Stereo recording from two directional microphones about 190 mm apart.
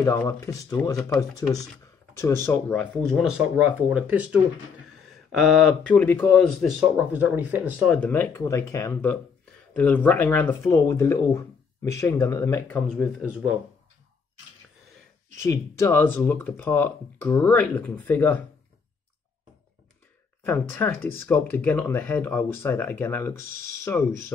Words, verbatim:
a pistol as opposed to two, two assault rifles. One assault rifle and a pistol, uh, purely because the assault rifles don't really fit inside the mech. Well, they can, but they're rattling around the floor with the little machine gun that the mech comes with as well. She does look the part. Great looking figure. Fantastic sculpt again on the head. I will say that again. That looks so, so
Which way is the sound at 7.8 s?
5° left (ahead or behind).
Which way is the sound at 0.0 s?
15° left (ahead or behind).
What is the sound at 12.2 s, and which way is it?
Speech, 15° left (ahead or behind).